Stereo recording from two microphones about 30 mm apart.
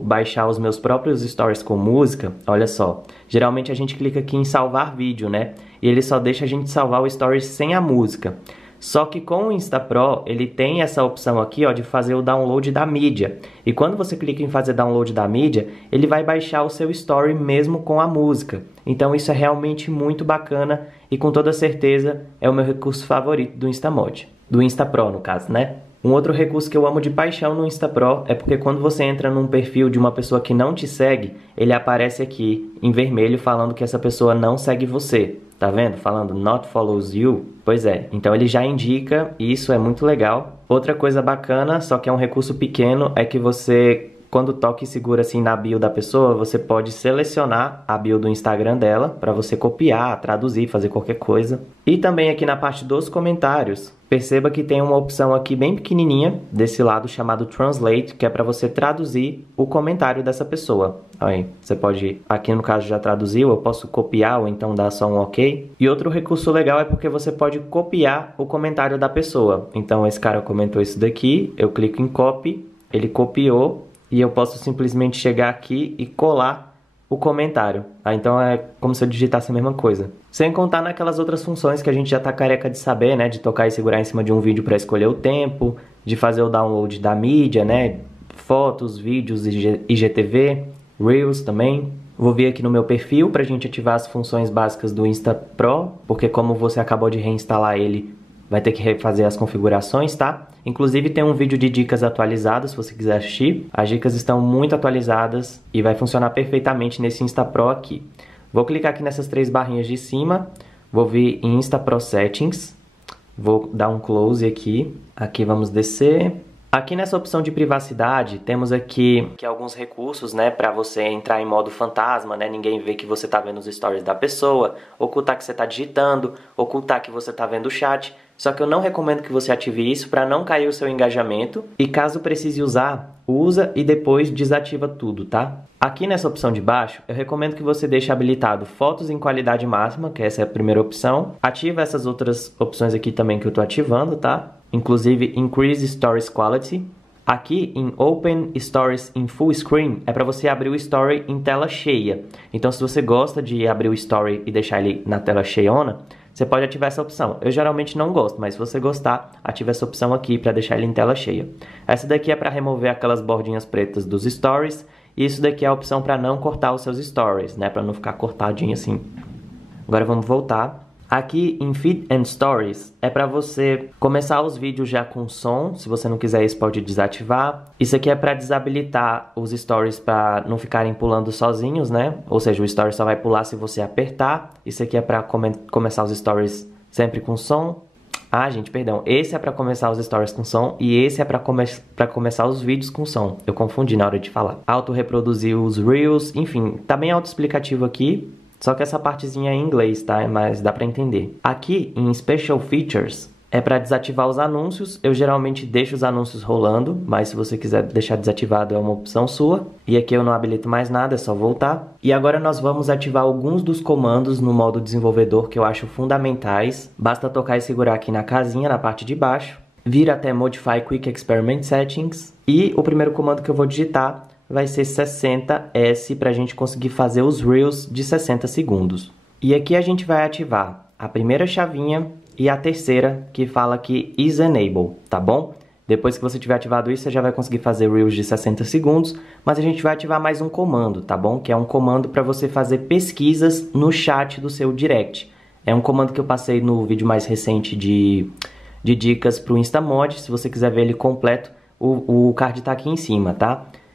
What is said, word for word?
baixar os meus próprios stories com música, olha só, geralmente a gente clica aqui em salvar vídeo, né? E ele só deixa a gente salvar o stories sem a música. Só que com o InstaPro, ele tem essa opção aqui, ó, de fazer o download da mídia. E quando você clica em fazer download da mídia, ele vai baixar o seu story mesmo com a música. Então isso é realmente muito bacana e com toda certeza é o meu recurso favorito do InstaMod. Do InstaPro, no caso, né? Um outro recurso que eu amo de paixão no InstaPro é porque quando você entra num perfil de uma pessoa que não te segue, ele aparece aqui em vermelho falando que essa pessoa não segue você. Tá vendo? Falando not follows you. Pois é, então ele já indica e isso é muito legal. Outra coisa bacana, só que é um recurso pequeno, é que você, quando toca e segura assim na bio da pessoa, você pode selecionar a bio do Instagram dela para você copiar, traduzir, fazer qualquer coisa. E também aqui na parte dos comentários, perceba que tem uma opção aqui bem pequenininha desse lado chamado Translate, que é para você traduzir o comentário dessa pessoa. Aí, você pode, aqui no caso já traduziu, eu posso copiar ou então dar só um OK. E outro recurso legal é porque você pode copiar o comentário da pessoa. Então esse cara comentou isso daqui, eu clico em Copy, ele copiou e eu posso simplesmente chegar aqui e colar o comentário. Ah, então é como se eu digitasse a mesma coisa. Sem contar naquelas outras funções que a gente já tá careca de saber, né? De tocar e segurar em cima de um vídeo para escolher o tempo, de fazer o download da mídia, né? Fotos, vídeos, I G T V, Reels também. Vou vir aqui no meu perfil pra gente ativar as funções básicas do InstaPro, porque como você acabou de reinstalar ele, vai ter que refazer as configurações, tá? Inclusive tem um vídeo de dicas atualizado, se você quiser assistir. As dicas estão muito atualizadas e vai funcionar perfeitamente nesse InstaPro aqui. Vou clicar aqui nessas três barrinhas de cima, vou vir em InstaPro Settings, vou dar um close aqui, aqui vamos descer. Aqui nessa opção de privacidade, temos aqui, aqui alguns recursos, né, para você entrar em modo fantasma, né, ninguém vê que você tá vendo os stories da pessoa, ocultar que você tá digitando, ocultar que você tá vendo o chat. Só que eu não recomendo que você ative isso para não cair o seu engajamento. E caso precise usar, usa e depois desativa tudo, tá? Aqui nessa opção de baixo, eu recomendo que você deixe habilitado fotos em qualidade máxima, que essa é a primeira opção. Ativa essas outras opções aqui também que eu tô ativando, tá? Inclusive Increase Stories Quality. Aqui em Open Stories in Full Screen é para você abrir o story em tela cheia. Então se você gosta de abrir o story e deixar ele na tela cheiona, você pode ativar essa opção. Eu geralmente não gosto, mas se você gostar, ative essa opção aqui para deixar ele em tela cheia. Essa daqui é para remover aquelas bordinhas pretas dos stories. E isso daqui é a opção para não cortar os seus stories, né? Para não ficar cortadinho assim. Agora vamos voltar. Aqui em Feed and Stories é para você começar os vídeos já com som. Se você não quiser isso, pode desativar. Isso aqui é para desabilitar os stories para não ficarem pulando sozinhos, né? Ou seja, o story só vai pular se você apertar. Isso aqui é para come começar os stories sempre com som. Ah, gente, perdão. Esse é para começar os stories com som e esse é para come para começar os vídeos com som. Eu confundi na hora de falar. Auto-reproduzir os Reels, enfim, tá bem autoexplicativo aqui. Só que essa partezinha é em inglês, tá? Mas dá pra entender. Aqui em Special Features é para desativar os anúncios. Eu geralmente deixo os anúncios rolando, mas se você quiser deixar desativado é uma opção sua. E aqui eu não habilito mais nada, é só voltar. E agora nós vamos ativar alguns dos comandos no modo desenvolvedor que eu acho fundamentais. Basta tocar e segurar aqui na casinha, na parte de baixo. Vir até Modify Quick Experiment Settings. E o primeiro comando que eu vou digitar vai ser sessenta S para a gente conseguir fazer os Reels de sessenta segundos. E aqui a gente vai ativar a primeira chavinha e a terceira que fala aqui Is Enable, tá bom? Depois que você tiver ativado isso, você já vai conseguir fazer Reels de sessenta segundos, mas a gente vai ativar mais um comando, tá bom? Que é um comando para você fazer pesquisas no chat do seu direct. É um comando que eu passei no vídeo mais recente de, de dicas para o InstaMod. Se você quiser ver ele completo, o, o card tá aqui em cima, tá?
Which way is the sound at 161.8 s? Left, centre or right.
Centre.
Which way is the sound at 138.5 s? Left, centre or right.
Centre.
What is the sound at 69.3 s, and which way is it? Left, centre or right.
Speech, centre.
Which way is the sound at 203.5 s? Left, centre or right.
Centre.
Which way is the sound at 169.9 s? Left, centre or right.
Centre.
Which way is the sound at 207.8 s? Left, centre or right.
Centre.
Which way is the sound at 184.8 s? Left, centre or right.
Centre.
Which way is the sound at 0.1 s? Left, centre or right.
Centre.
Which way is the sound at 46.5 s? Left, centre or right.
Centre.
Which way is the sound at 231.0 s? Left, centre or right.
Centre.